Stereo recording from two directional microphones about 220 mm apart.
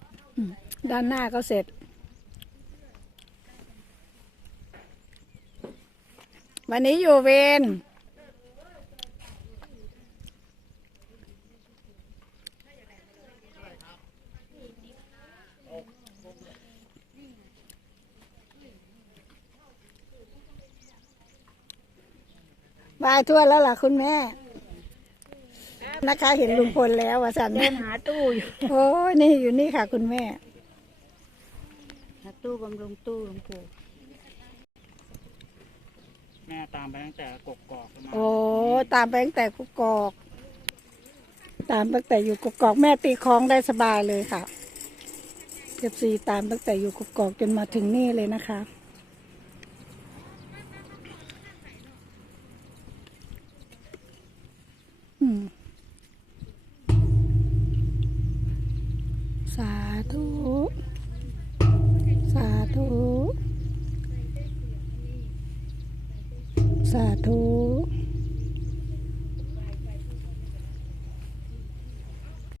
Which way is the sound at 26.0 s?
15° left (ahead or behind).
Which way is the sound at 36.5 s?
40° left (ahead or behind).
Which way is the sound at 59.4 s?
10° right (ahead or behind).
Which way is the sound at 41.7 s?
15° right (ahead or behind).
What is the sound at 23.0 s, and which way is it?
Speech, 15° left (ahead or behind).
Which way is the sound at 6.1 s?
Centre (ahead or behind).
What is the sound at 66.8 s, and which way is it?
Music, 15° right (ahead or behind).